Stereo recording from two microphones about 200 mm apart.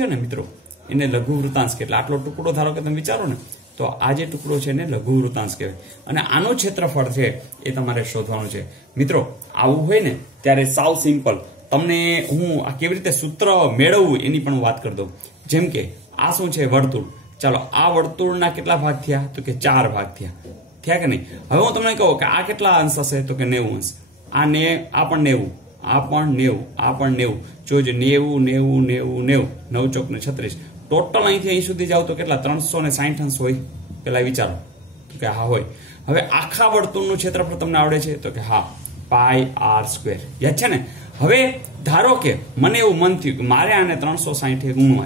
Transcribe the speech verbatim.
ને મિત્રો એને લઘુ વૃતાંશ એટલે આટલો ટુકડો ધારો કે તમે વિચારો ને તો આ જે ટુકડો છે એને લઘુ વૃતાંશ કહેવાય અને આનો ક્ષેત્રફળ છે એ તમારે શોધવાનું છે મિત્રો આવું હોય ને ત્યારે સાવ સિમ્પલ તમને હું આ કેવી રીતે સૂત્ર મેળવવું એની પણ વાત કરી દઉં જેમ કે આ શું છે વર્તુળ ચાલો આ વર્તુળના કેટલા ભાગ થયા તો કે ચાર ભાગ થયા થયા કે નહીં હવે હું તમને કહું કે આ કેટલા અંશ હશે તો કે નેવું અંશ આ ને આ પણ નેવું આ પણ નેવું આ પણ નેવું જોજો નેવું નેવું નેવું નેવું નવ ચોક ને છત્રીસ ટોટલ અહીંથી અહીં સુધી જાવ તો કેટલા ત્રણસો ને સાહીઠ અંશ હોય પેલા વિચારો કે હા હોય હવે આખા વર્તુળનું ક્ષેત્રફળ તમને આવડે છે તો કે હા પાઈ આર સ્ક્વેર યાદ છે ને હવે ધારો કે મને એવું મન થયું કે મારે આને ત્રણસો સાહીઠ ગુણવા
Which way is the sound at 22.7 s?
55° right (ahead or behind).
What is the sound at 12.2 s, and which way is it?
A man's voice, 60° right (ahead or behind).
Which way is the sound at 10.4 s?
45° right (ahead or behind).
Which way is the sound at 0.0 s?
60° right (ahead or behind).